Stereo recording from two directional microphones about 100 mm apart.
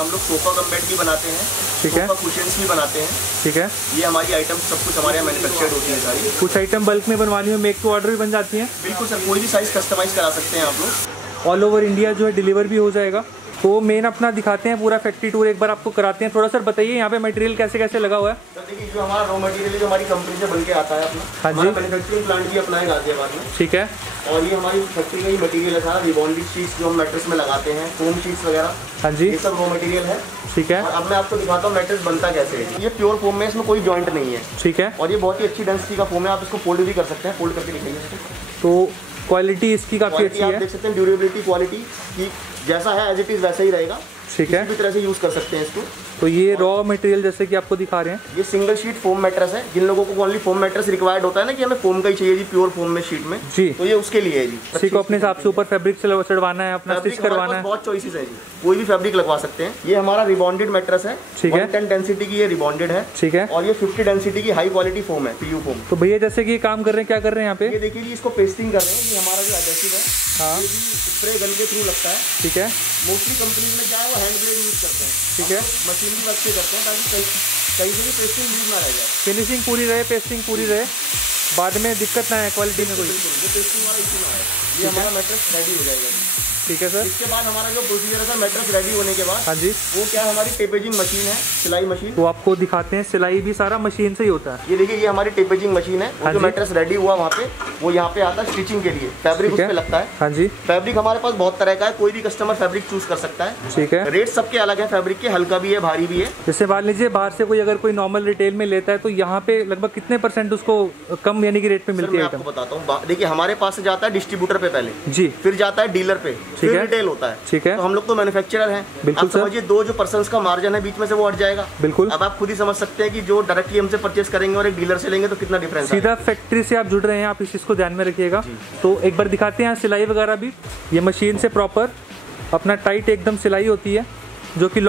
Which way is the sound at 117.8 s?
Centre (ahead or behind).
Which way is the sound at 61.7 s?
15° left (ahead or behind).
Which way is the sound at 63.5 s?
15° left (ahead or behind).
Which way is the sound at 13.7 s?
20° right (ahead or behind).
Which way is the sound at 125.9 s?
25° right (ahead or behind).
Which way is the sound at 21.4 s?
20° right (ahead or behind).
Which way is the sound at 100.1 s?
25° right (ahead or behind).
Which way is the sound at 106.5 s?
25° right (ahead or behind).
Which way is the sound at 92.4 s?
40° right (ahead or behind).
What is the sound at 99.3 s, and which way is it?
A man's voice, 25° right (ahead or behind).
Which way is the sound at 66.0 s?
25° right (ahead or behind).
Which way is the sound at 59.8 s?
15° left (ahead or behind).